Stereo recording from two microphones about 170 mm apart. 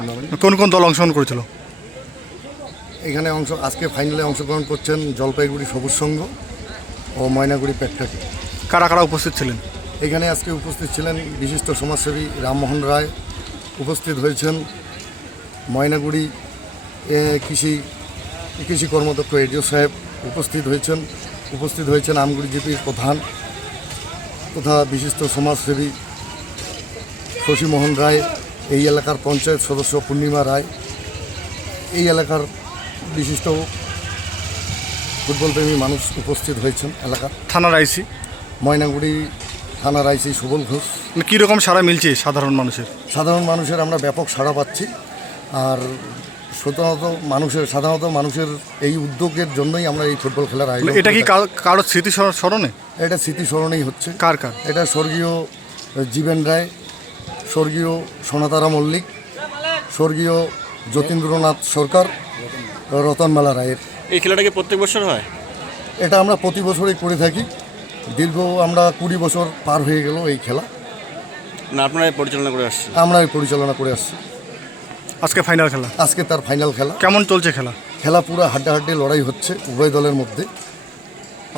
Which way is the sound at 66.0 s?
35° left (ahead or behind).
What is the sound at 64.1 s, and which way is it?
A man's voice, 15° right (ahead or behind).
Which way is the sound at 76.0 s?
25° left (ahead or behind).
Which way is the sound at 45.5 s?
15° left (ahead or behind).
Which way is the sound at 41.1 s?
10° left (ahead or behind).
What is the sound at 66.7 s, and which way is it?
Speech, 25° left (ahead or behind).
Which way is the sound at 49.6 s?
35° left (ahead or behind).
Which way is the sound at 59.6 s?
30° left (ahead or behind).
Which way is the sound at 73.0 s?
35° left (ahead or behind).